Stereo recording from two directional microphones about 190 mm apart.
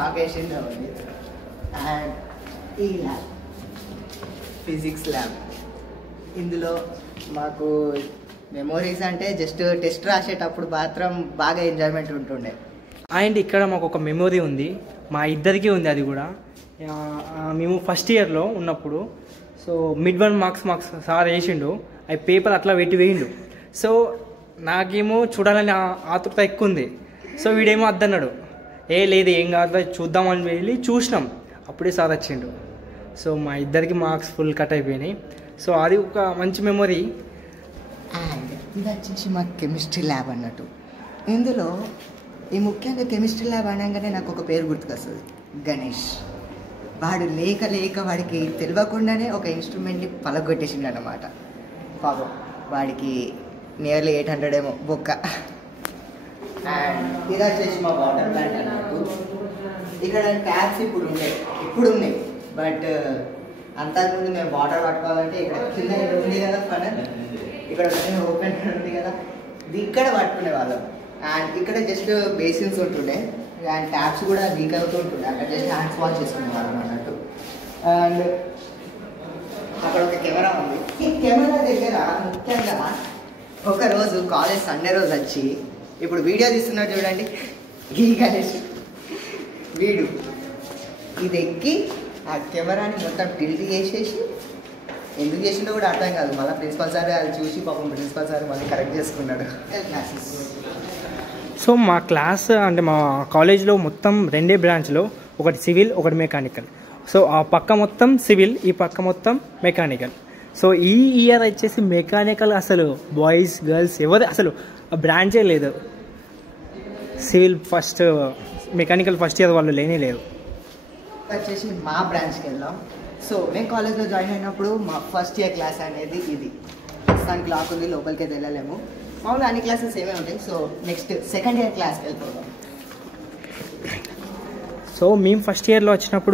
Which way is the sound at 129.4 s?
Centre (ahead or behind).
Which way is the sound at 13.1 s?
Centre (ahead or behind).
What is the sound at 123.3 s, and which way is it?
Speech, 5° left (ahead or behind).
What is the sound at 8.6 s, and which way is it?
Speech, 5° left (ahead or behind).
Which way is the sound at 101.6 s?
10° left (ahead or behind).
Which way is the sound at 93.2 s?
5° right (ahead or behind).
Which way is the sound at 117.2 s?
15° left (ahead or behind).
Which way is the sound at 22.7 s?
10° right (ahead or behind).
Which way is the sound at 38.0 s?
5° right (ahead or behind).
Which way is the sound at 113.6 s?
20° left (ahead or behind).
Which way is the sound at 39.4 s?
10° right (ahead or behind).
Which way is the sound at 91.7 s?
5° left (ahead or behind).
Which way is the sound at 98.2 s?
5° right (ahead or behind).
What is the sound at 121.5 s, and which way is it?
Speech, 5° left (ahead or behind).